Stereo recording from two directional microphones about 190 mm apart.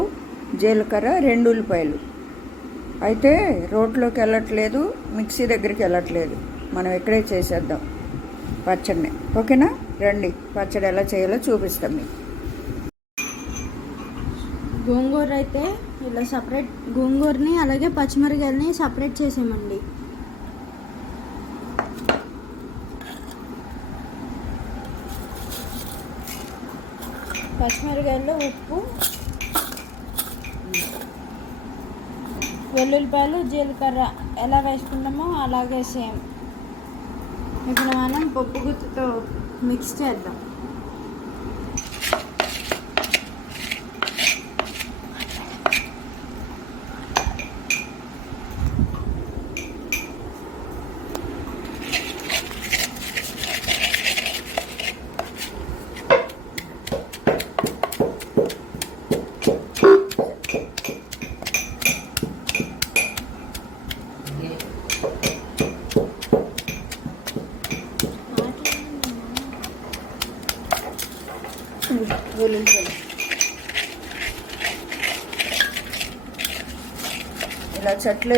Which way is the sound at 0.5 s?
10° right (ahead or behind).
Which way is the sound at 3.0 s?
10° right (ahead or behind).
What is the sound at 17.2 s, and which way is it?
A woman's voice, 15° left (ahead or behind).